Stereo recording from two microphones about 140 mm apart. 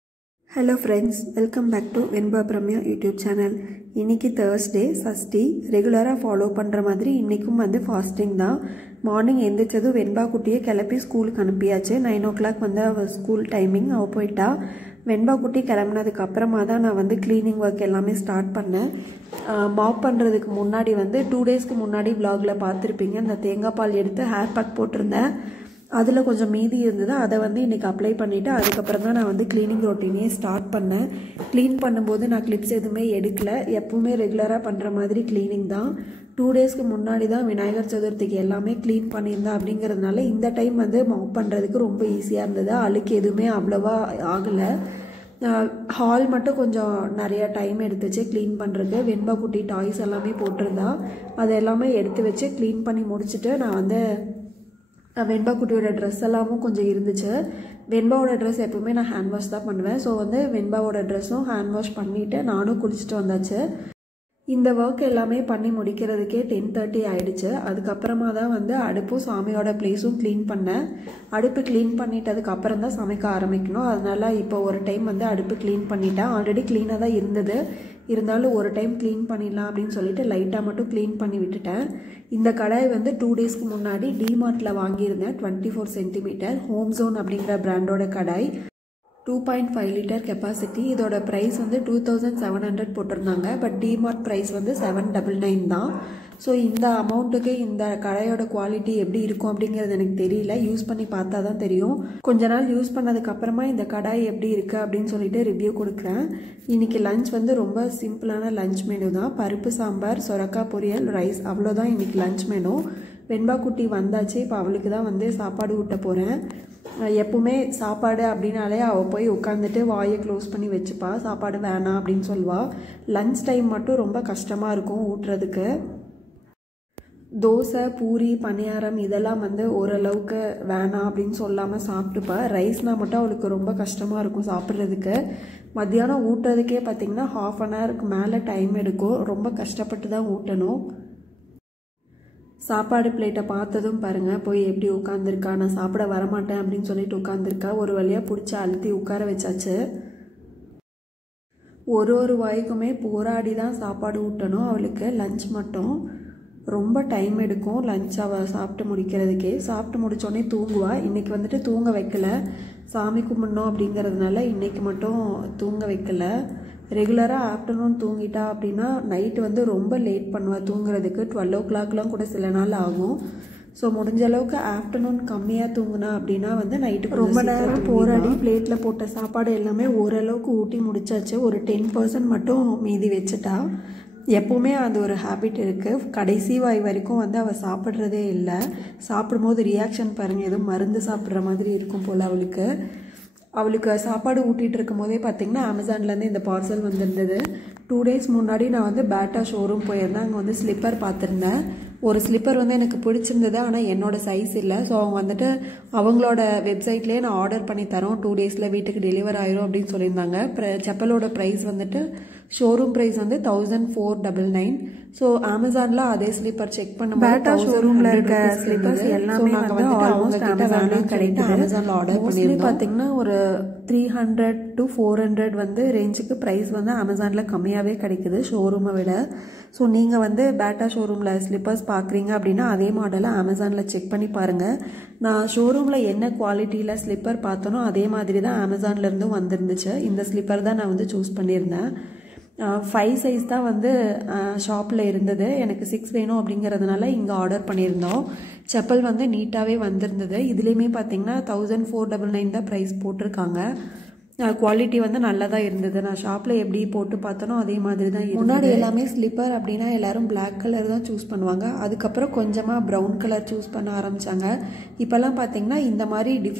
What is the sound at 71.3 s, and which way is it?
A woman's voice, 10° right (ahead or behind).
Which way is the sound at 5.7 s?
15° right (ahead or behind).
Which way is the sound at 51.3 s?
10° right (ahead or behind).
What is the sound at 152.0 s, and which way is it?
A woman's voice, 15° right (ahead or behind).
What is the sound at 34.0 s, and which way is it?
A woman's voice, 10° right (ahead or behind).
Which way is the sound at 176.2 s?
45° left (ahead or behind).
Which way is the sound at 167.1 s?
15° right (ahead or behind).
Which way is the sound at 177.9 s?
15° right (ahead or behind).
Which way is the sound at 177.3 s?
20° right (ahead or behind).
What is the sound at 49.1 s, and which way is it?
A woman's voice, 5° right (ahead or behind).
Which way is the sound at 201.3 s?
20° right (ahead or behind).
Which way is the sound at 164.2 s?
15° right (ahead or behind).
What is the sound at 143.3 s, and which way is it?
A woman's voice, 10° right (ahead or behind).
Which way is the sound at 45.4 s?
Centre (ahead or behind).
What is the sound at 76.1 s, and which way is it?
A woman's voice, 10° right (ahead or behind).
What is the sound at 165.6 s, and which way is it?
A woman's voice, 50° left (ahead or behind).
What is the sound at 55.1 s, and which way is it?
A woman's voice, 10° right (ahead or behind).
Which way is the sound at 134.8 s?
55° left (ahead or behind).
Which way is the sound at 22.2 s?
15° right (ahead or behind).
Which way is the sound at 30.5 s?
25° right (ahead or behind).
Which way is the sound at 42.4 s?
Centre (ahead or behind).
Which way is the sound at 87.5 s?
5° right (ahead or behind).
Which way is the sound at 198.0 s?
15° right (ahead or behind).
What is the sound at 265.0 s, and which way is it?
A woman's voice, 20° right (ahead or behind).